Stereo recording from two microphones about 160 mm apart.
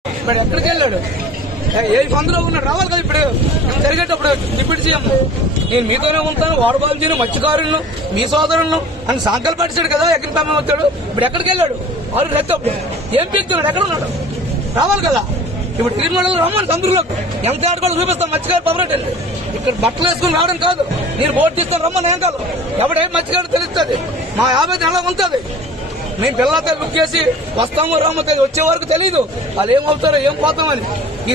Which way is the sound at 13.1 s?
30° right (ahead or behind).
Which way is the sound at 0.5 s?
30° right (ahead or behind).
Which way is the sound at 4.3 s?
35° right (ahead or behind).